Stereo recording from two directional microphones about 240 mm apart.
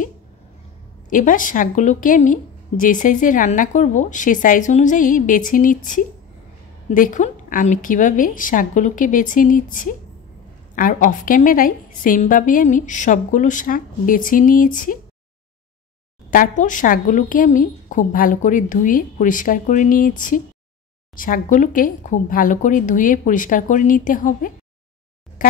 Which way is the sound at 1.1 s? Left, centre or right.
Left.